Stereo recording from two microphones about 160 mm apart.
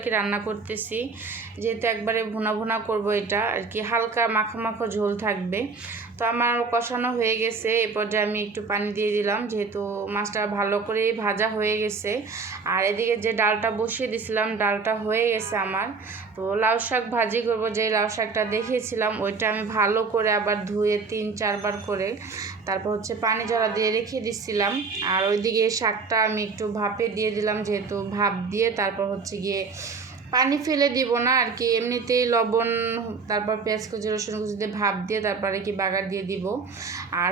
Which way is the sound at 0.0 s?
10° right (ahead or behind).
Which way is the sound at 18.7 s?
15° right (ahead or behind).